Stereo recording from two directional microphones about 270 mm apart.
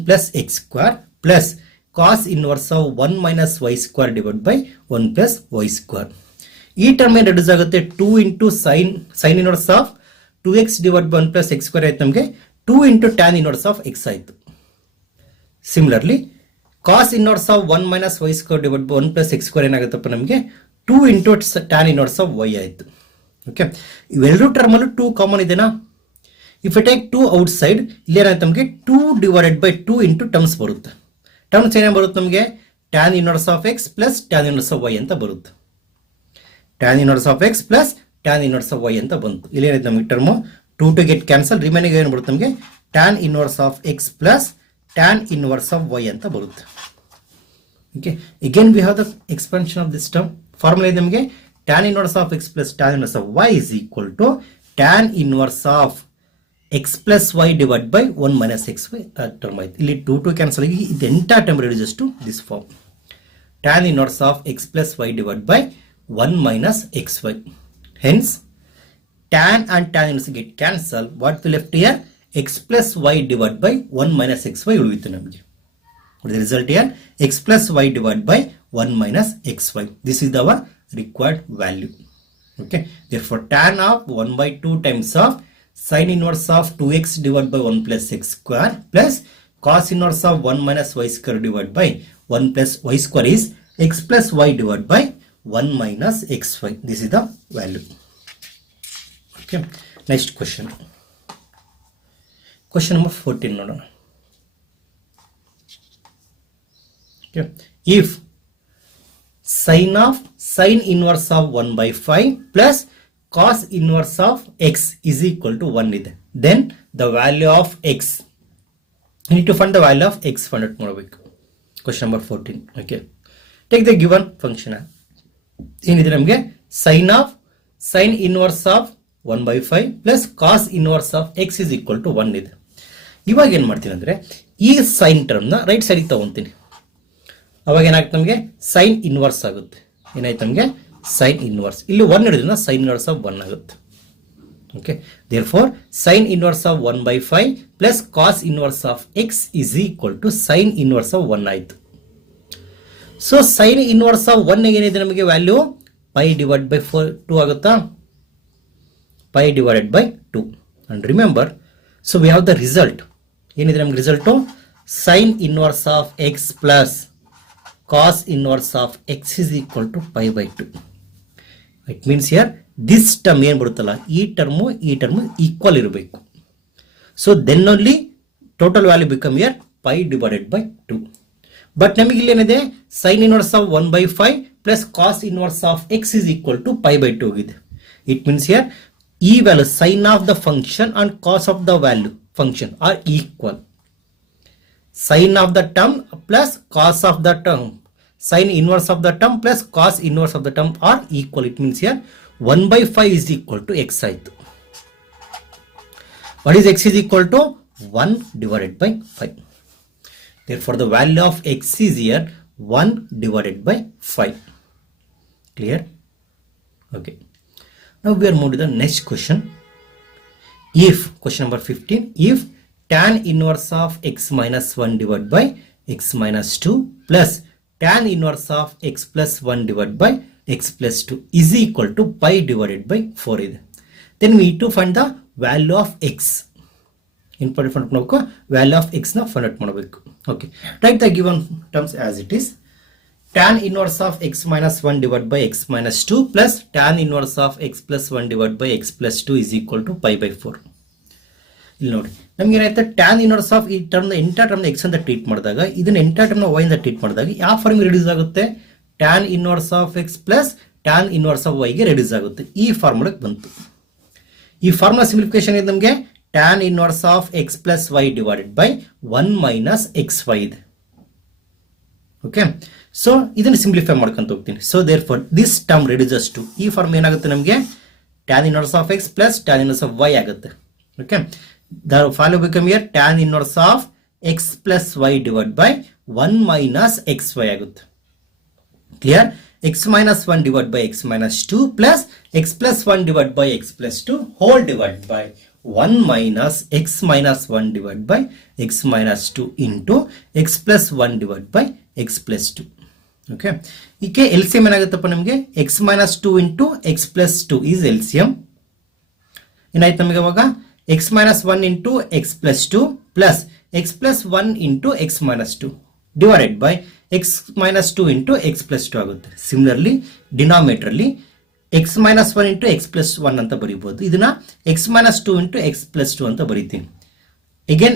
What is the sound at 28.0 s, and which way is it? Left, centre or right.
Speech, right.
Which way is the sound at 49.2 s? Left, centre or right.
Right.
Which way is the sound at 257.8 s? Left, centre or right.
Right.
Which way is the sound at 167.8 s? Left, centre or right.
Right.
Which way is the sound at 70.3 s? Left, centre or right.
Right.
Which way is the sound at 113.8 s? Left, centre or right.
Right.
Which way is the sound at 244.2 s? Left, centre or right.
Right.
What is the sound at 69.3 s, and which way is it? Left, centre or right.
Speech, right.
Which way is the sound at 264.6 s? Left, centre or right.
Right.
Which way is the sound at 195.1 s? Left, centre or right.
Right.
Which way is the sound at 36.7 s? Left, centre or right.
Right.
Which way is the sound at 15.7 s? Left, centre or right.
Right.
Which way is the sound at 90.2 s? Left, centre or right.
Right.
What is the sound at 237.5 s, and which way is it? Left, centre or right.
Speech, right.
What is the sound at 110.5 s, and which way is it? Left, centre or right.
Speech, right.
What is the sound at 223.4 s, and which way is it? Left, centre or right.
Speech, right.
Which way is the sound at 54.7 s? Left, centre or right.
Right.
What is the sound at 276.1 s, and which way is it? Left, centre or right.
Speech, right.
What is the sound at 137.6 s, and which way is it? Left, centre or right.
Speech, right.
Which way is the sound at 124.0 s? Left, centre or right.
Right.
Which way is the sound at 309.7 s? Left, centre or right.
Right.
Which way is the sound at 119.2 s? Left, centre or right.
Right.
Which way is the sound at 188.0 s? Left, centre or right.
Right.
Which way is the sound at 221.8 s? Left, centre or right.
Right.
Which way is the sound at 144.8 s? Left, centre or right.
Right.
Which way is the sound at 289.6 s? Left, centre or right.
Right.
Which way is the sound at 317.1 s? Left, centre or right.
Right.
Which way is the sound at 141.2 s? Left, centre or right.
Right.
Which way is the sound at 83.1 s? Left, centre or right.
Right.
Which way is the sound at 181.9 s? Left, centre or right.
Right.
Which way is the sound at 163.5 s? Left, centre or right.
Right.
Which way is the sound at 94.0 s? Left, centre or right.
Right.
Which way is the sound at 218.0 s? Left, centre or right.
Right.